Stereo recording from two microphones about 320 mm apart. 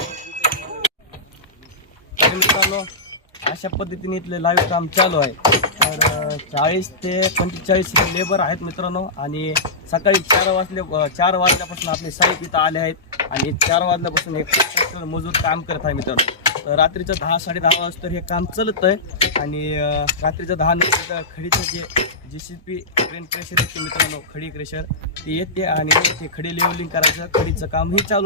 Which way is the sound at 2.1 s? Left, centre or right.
Centre.